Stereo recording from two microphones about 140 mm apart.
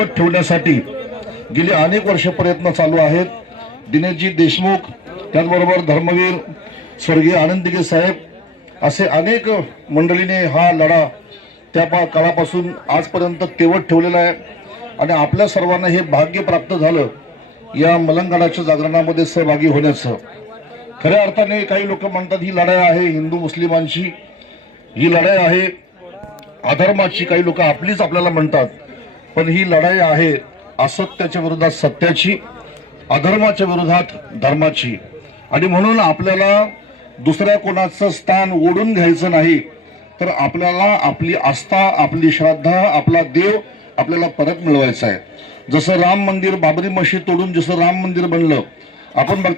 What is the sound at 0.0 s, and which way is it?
Speech, 45° left (ahead or behind).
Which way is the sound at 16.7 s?
70° left (ahead or behind).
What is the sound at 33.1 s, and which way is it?
A man's voice, 45° left (ahead or behind).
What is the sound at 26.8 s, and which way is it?
A man's voice, 45° left (ahead or behind).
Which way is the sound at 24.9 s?
45° left (ahead or behind).